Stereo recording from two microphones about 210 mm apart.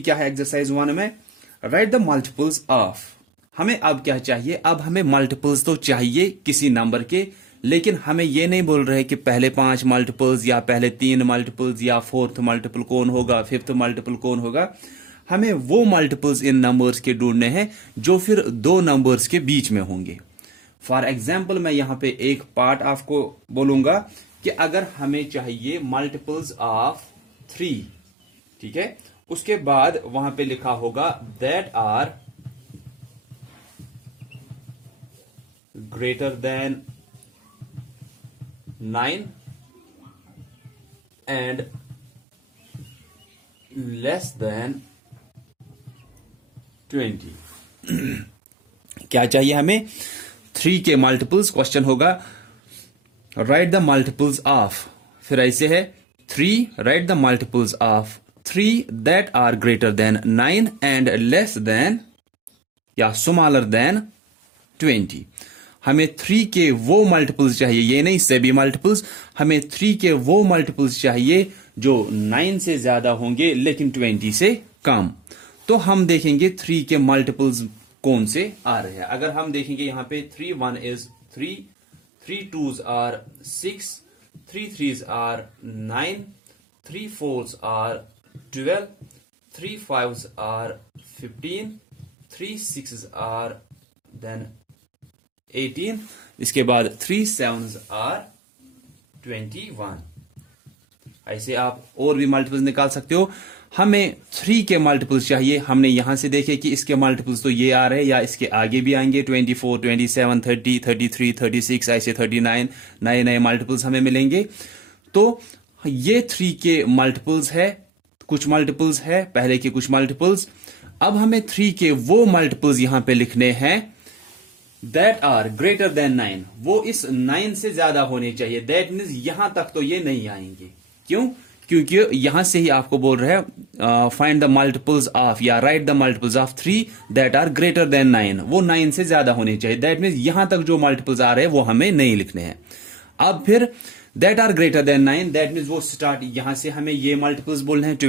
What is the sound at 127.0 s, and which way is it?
Speech, 50° right (ahead or behind).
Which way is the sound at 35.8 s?
35° right (ahead or behind).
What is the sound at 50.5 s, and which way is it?
Speech, 55° right (ahead or behind).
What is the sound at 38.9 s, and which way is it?
Speech, 30° right (ahead or behind).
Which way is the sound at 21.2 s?
45° right (ahead or behind).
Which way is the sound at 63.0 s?
50° right (ahead or behind).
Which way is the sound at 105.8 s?
50° right (ahead or behind).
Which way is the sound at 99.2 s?
40° right (ahead or behind).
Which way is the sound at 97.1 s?
50° right (ahead or behind).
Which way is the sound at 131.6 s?
50° right (ahead or behind).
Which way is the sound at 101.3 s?
40° right (ahead or behind).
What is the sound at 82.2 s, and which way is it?
Speech, 45° right (ahead or behind).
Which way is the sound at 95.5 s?
40° right (ahead or behind).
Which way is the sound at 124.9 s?
50° right (ahead or behind).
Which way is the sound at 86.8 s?
40° right (ahead or behind).